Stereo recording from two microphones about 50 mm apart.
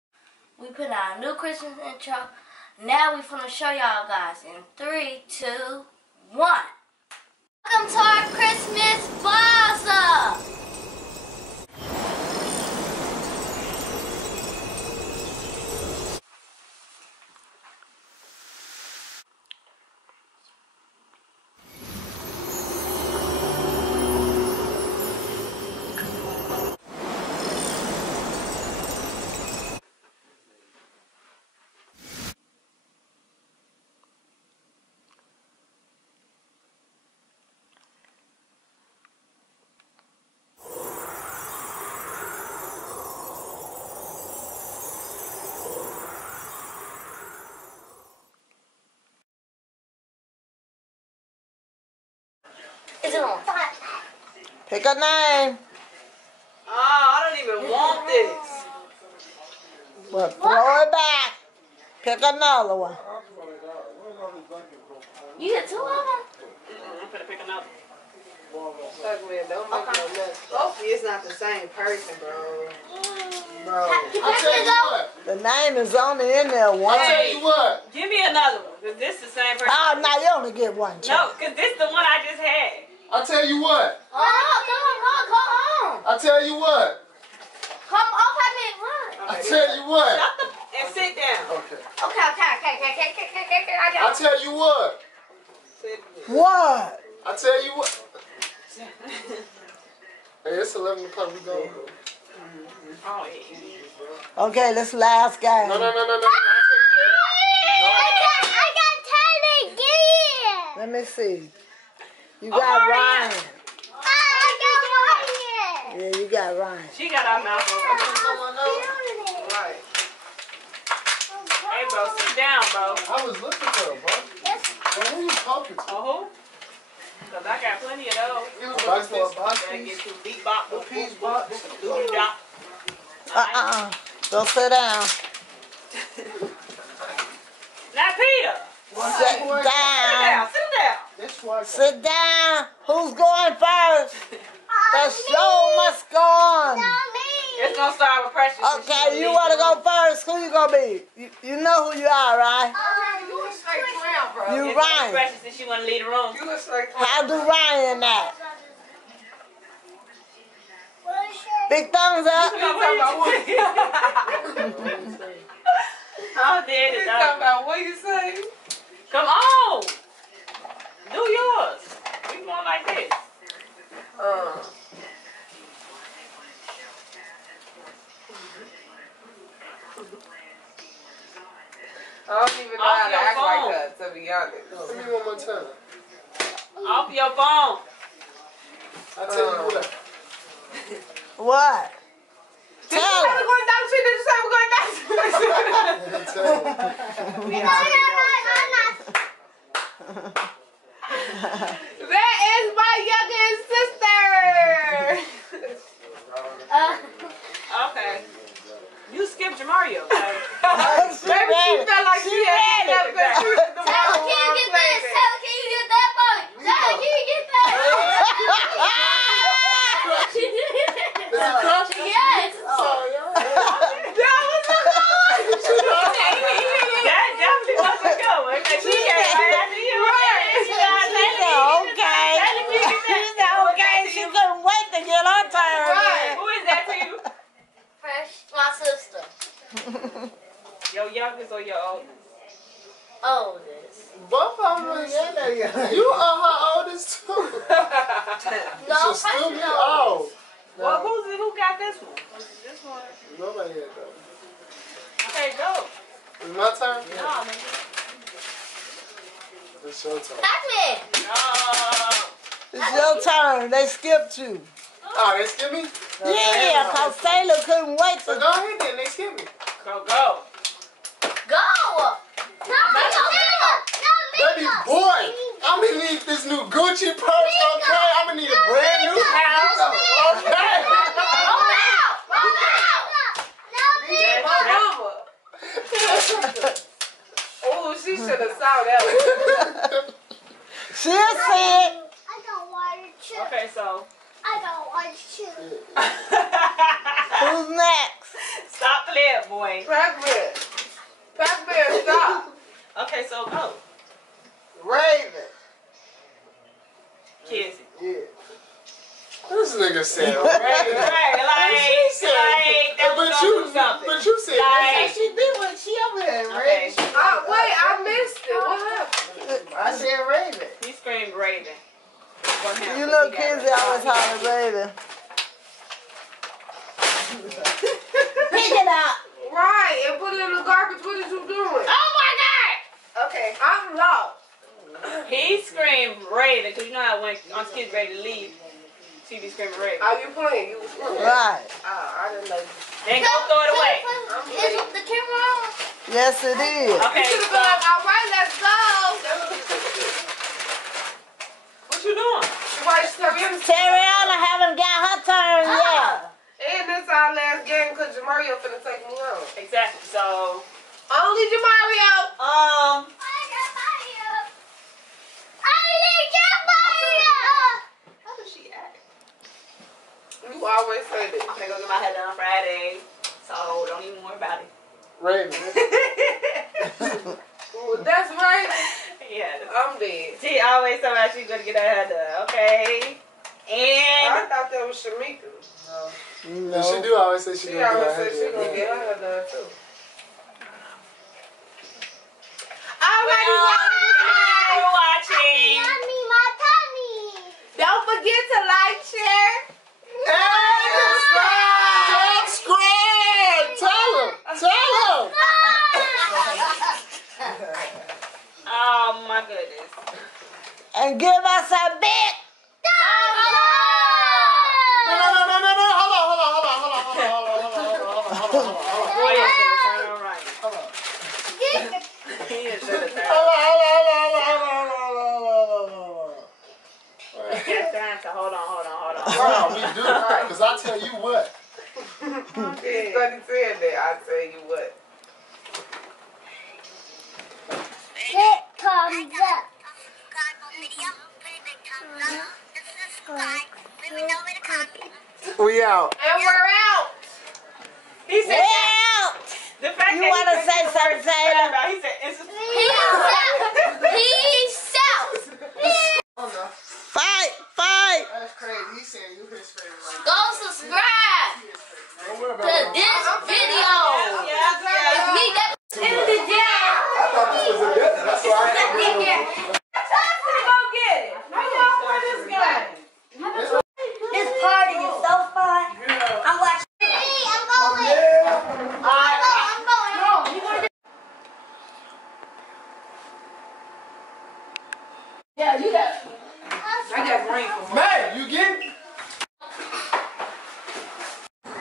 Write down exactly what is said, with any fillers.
We put out a new Christmas intro. Now we finna show y'all guys in three, two, one. Welcome to our Christmas bazaar. Pick a name. Ah, oh, I don't even want this. Well, throw it back. Pick another one. You had two of them? Mm-mm, I'm finna pick another. Okay. Hopefully it's not the same person, bro. Bro. I'll tell you what. The name is only in there one. I'll tell you what. Give me another one, because this is the same person. Oh, now you only get one. No, because this is the one I just had. I'll tell you what. Oh, come on, come on, come on. I'll tell you what. Come on, run. I'll tell you what. Shut the and sit down. Okay. Okay, okay, okay, okay, okay, okay, okay, okay. I'll tell you what. What? I'll tell you what. Hey, it's eleven o'clock. We going. Mm-hmm. Okay, this last guy. No, no, no, no, no. I got, I got ten again. Let me see. You got oh, Ryan. Oh, I got Ryan. Yeah, you got Ryan. She got our mouth open. Right. Hey, bro, sit down, bro. I was looking for her, bro. Well, who you talking to? Oh, who? Because I got plenty of those. You was looking for a box piece? Get two beat bop, a piece box. Uh-uh. Go sit down. Now, Peter. Sit down. Sit down. Sit down. Sit down. Who's going first? The show must go on. It's going to start with Precious. Okay, you want to go first? Who you going to be? You, you know who you are, right? Uh, you a straight clown, bro. You Ryan. Precious and she want to leave the room. You a straight clown. How do Ryan that? Big thumbs up. How did it? Talking about what you say? Come on. Do yours. We going like this. Uh. I don't even know Off how to act phone. like that, to be honest. Give me one more time. Off your phone. I'll tell uh. you what. What? Did you say we're going down the street? Did you say we're going down the street? We have That is my youngest sister. uh, okay. You skipped your Mario. Like, maybe she felt like she, she had to get that. Sarah, can you get that? Sarah, can you get that boy? Sarah, can you get that? She did it. Is it crushed? Yes. Oh, yeah. That was a good one. That definitely was a good one. She got right after you. She got okay. She's okay. She couldn't wait to get her turn. Right. Who is that to you? Fresh, my sister. Your youngest or your oldest? Oldest. Both of them, yeah. You are her oldest too. No, Fresh is the oldest. No. Well, who's, who got this one? This one? Nobody had that. Okay, go. It's my turn? Yeah. No, man. It's your turn. Pac-Man! No! It's your turn. They skipped you. Oh, they skipped me? No, yeah, because Sailor couldn't wait to... So go ahead then. They skipped me. Go, go. Go! No, no, baby boy, I'm gonna need this new Gucci purse, okay? I'm gonna need a brand new house, okay? Roll out! Roll out! Oh, she should have saw that one. She'll see it. I don't want to. Okay, so. I don't want to. Who's next? Stop playing, boy. Pac-Man. Pac-Man, stop. Okay, so go. Raven. Kizzy. Yeah. This nigga said Raven. Right, like, said, like, that but, you, but you said like, she did what she over there, Raven. Okay. Uh, wait, I missed it. What happened? I said Raven. He screamed Raven. You know Kizzy always hollering Raven. Pick it up. Right, and put it in the garbage. What is you doing? Oh my God! Okay, I'm lost. He screamed Raven, because you know how when Aunt Kid's ready to leave, she be screaming Raven. Are you playing? You was playing. Right. Oh, I didn't know. Then go throw it away. Is the camera on? Yes, it is. Okay, you so. Like, all right, let's go. What you doing? Terriana haven't got her turn uh, yet. And this our last game because Jamario finna take me home. Exactly, so. Only Jamario. Um. I got Mario. I need Jamario. How does she act? You always say that. I'm gonna go get my hair done on Friday, so don't even worry about it. Raven. Well, that's right. Yeah, I'm dead. She always told me she's gonna get her hair done. Okay. And I thought that was Shamika. No. No. She do always say she, she gonna get her hair done. She always say she gonna get her hair done too. Alrighty, well, you're watching. Mommy, my tummy. Don't forget to like, share, and subscribe. Subscribe. Tell them. Tell them. Oh my goodness. And give us a big thumbs up. No, no, no, no, no, no. Hold on, hold on, hold on, hold on, hold on, hold on, hold on, hold on, hold on, hold on. Boy, it's gonna turn on right. Hold on. He is gonna turn. Hold on, hold on, hold on, hold on, hold on, hold on. We got time to hold on, hold on, hold on. Hold on, we do. Because I tell you what. He's gonna say that. I tell you what. It comes up. We out. And we're out. He said, we're out. The fact you want to say something, Taylor? He said, it's peace out. Peace out. Fight, fight. That's crazy. He said you his favorite. Go subscribe to this video. Yeah, yeah. Me, that in the jail. I thought this was a death. That's why I didn't get it. Time to go get it. How y'all for this guy? This party is so fun. Yeah. I'm watching. Hey, I'm going. Yeah. I'm going. I'm going. No, you want to? Yeah, you got. I got green for me. Man, you get it?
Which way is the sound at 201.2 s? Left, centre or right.
Centre.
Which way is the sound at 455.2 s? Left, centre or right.
Left.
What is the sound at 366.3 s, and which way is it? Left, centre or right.
Child singing, left.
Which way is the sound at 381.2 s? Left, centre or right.
Left.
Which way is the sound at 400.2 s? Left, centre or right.
Centre.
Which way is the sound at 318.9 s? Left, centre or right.
Centre.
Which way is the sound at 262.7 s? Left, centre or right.
Centre.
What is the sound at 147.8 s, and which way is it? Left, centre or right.
Speech, centre.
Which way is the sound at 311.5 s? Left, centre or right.
Left.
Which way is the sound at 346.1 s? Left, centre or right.
Centre.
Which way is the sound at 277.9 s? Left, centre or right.
Centre.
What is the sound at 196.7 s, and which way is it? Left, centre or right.
A child's voice, left.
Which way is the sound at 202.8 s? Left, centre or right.
Centre.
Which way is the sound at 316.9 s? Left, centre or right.
Left.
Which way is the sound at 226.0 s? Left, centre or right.
Left.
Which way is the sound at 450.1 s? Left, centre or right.
Centre.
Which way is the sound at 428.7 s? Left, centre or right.
Centre.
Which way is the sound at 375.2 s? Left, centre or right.
Centre.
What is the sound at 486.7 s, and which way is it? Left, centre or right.
Children playing, centre.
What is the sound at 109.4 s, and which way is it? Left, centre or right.
Child singing, left.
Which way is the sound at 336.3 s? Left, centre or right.
Left.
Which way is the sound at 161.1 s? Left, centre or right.
Centre.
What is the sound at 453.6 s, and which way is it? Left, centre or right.
Giggle, centre.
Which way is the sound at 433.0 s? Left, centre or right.
Left.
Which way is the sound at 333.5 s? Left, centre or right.
Centre.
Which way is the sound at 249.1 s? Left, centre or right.
Centre.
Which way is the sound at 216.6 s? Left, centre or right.
Centre.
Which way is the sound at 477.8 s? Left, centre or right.
Centre.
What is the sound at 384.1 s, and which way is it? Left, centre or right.
A woman's voice, left.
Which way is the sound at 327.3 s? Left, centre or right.
Centre.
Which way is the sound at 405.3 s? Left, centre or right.
Centre.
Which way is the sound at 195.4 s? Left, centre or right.
Left.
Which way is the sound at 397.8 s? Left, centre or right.
Left.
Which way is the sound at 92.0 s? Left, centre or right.
Left.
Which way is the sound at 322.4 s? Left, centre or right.
Left.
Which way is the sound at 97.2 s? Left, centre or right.
Centre.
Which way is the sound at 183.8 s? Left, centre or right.
Left.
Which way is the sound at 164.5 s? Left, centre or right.
Centre.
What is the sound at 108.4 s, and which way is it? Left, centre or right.
Hands, centre.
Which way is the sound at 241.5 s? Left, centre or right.
Centre.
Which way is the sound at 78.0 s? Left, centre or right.
Centre.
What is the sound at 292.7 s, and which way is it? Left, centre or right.
Child singing, left.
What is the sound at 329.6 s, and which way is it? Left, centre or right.
A child's voice, left.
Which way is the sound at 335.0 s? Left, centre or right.
Centre.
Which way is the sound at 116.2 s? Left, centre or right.
Left.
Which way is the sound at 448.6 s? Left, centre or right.
Centre.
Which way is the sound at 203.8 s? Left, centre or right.
Left.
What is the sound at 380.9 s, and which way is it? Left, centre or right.
Speech, centre.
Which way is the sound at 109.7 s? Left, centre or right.
Left.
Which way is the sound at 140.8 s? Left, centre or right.
Centre.